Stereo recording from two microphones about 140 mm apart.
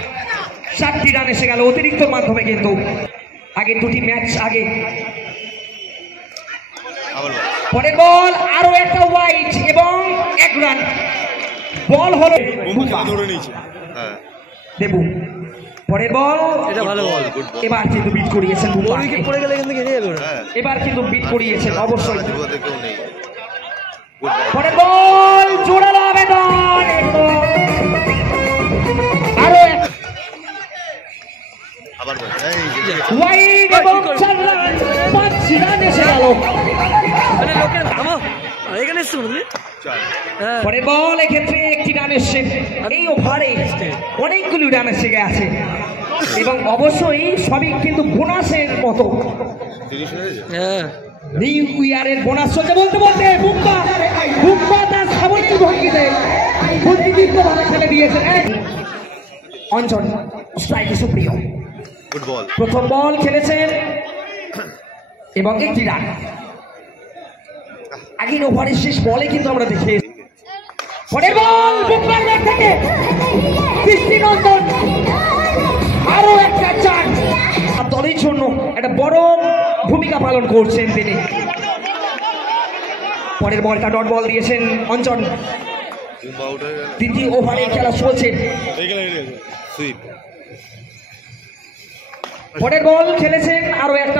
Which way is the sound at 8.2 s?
25° left (ahead or behind).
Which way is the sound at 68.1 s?
20° left (ahead or behind).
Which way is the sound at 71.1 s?
5° left (ahead or behind).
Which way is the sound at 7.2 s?
25° left (ahead or behind).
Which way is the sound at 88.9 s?
65° left (ahead or behind).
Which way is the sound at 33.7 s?
20° left (ahead or behind).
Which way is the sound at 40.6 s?
45° left (ahead or behind).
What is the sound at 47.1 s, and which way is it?
A man's voice, 20° left (ahead or behind).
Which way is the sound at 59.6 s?
15° left (ahead or behind).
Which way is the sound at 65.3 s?
20° left (ahead or behind).